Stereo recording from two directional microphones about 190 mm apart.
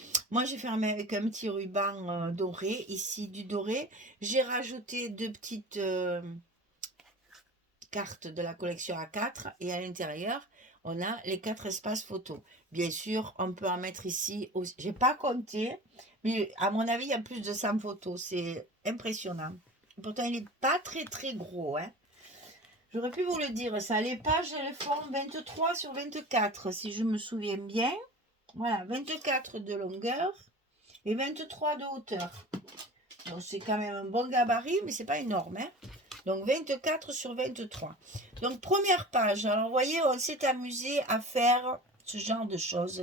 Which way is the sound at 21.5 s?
35° right (ahead or behind).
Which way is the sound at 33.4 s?
35° right (ahead or behind).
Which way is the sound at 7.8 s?
40° right (ahead or behind).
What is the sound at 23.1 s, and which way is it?
Speech, 35° right (ahead or behind).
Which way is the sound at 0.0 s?
40° right (ahead or behind).